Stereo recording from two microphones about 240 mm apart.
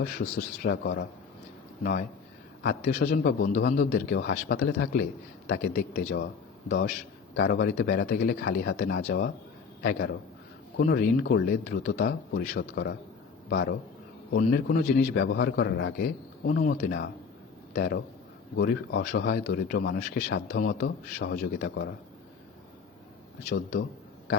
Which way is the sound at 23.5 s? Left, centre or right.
Left.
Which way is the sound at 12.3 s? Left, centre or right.
Left.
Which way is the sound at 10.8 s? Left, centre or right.
Left.